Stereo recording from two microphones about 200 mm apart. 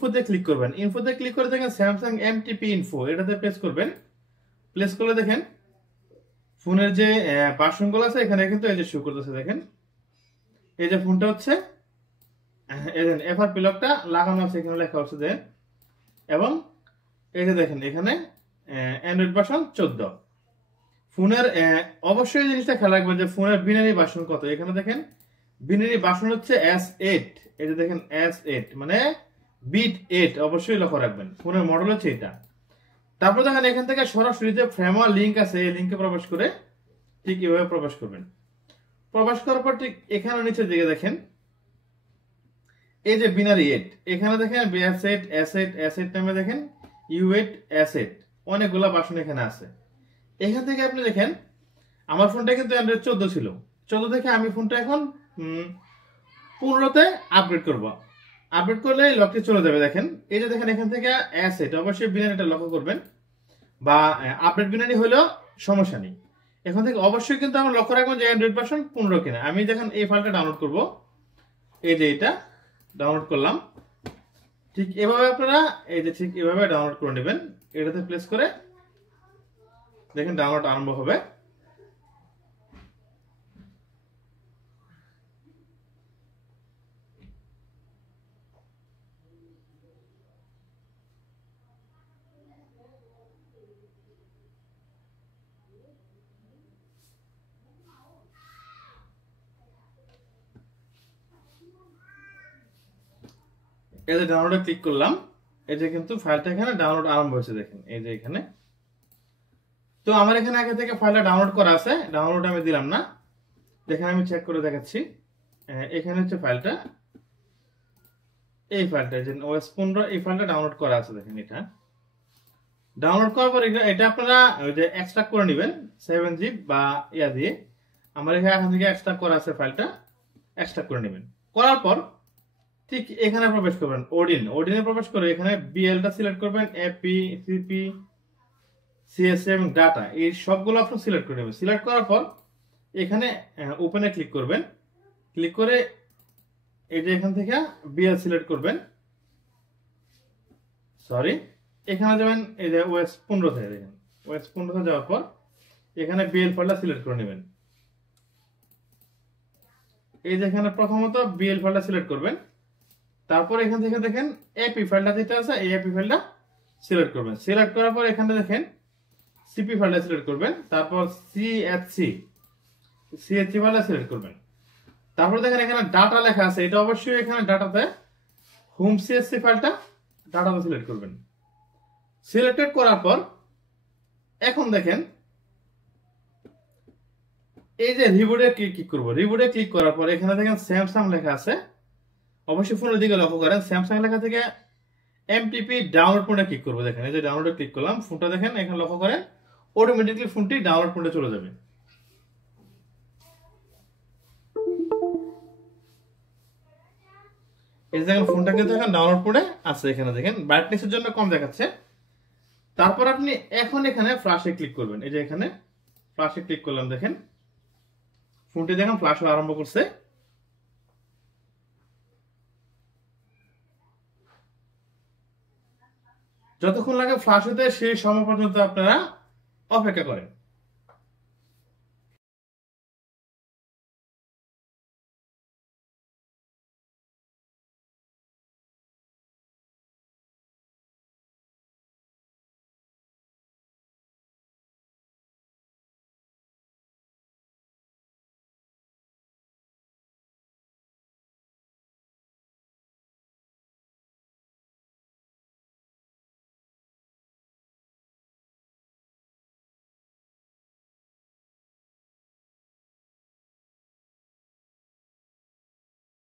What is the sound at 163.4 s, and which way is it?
Speech, centre (ahead or behind).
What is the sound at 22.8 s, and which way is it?
Speech, centre (ahead or behind).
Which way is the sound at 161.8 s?
Centre (ahead or behind).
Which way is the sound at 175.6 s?
Centre (ahead or behind).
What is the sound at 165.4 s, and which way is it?
Speech, centre (ahead or behind).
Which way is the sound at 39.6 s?
Centre (ahead or behind).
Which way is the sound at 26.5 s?
45° right (ahead or behind).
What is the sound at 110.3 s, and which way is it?
Speech, centre (ahead or behind).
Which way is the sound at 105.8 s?
Centre (ahead or behind).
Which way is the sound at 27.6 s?
45° right (ahead or behind).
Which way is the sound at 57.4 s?
Centre (ahead or behind).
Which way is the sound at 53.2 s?
Centre (ahead or behind).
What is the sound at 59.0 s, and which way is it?
Speech, centre (ahead or behind).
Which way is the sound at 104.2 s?
Centre (ahead or behind).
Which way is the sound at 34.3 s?
45° right (ahead or behind).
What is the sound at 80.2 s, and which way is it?
Speech, centre (ahead or behind).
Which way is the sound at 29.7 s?
Centre (ahead or behind).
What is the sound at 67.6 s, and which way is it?
Speech, centre (ahead or behind).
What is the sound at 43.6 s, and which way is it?
Speech, centre (ahead or behind).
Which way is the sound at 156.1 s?
Centre (ahead or behind).